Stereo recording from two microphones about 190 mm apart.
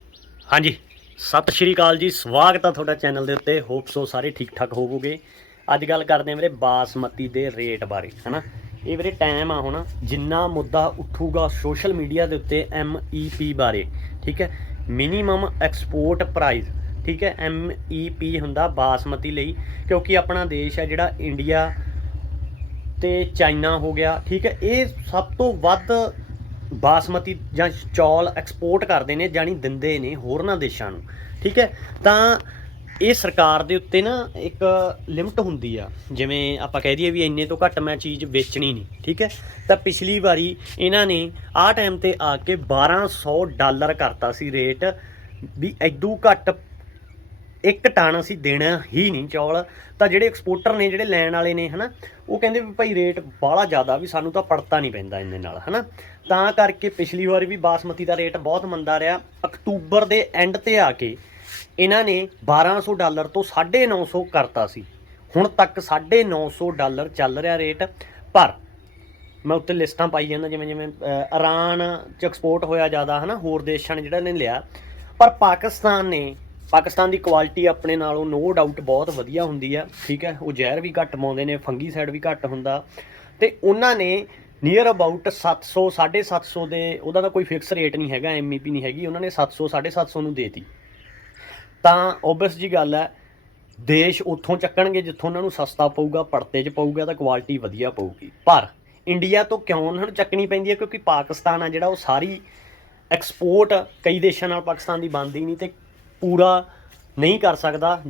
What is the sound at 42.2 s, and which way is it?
Speech, 25° right (ahead or behind).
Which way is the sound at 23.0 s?
20° right (ahead or behind).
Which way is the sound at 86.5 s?
15° right (ahead or behind).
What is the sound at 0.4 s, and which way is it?
Speech, 5° right (ahead or behind).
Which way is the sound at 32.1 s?
10° right (ahead or behind).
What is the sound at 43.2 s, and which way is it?
Speech, 15° right (ahead or behind).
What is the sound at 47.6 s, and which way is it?
Speech, 15° right (ahead or behind).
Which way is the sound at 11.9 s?
20° right (ahead or behind).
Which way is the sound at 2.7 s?
20° right (ahead or behind).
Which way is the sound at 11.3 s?
10° right (ahead or behind).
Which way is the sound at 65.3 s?
15° right (ahead or behind).